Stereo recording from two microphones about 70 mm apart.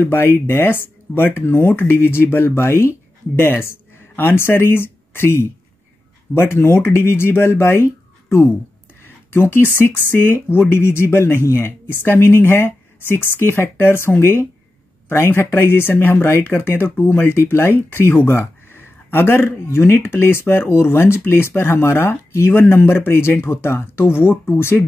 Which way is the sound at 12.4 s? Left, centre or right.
Left.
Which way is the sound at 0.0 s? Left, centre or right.
Left.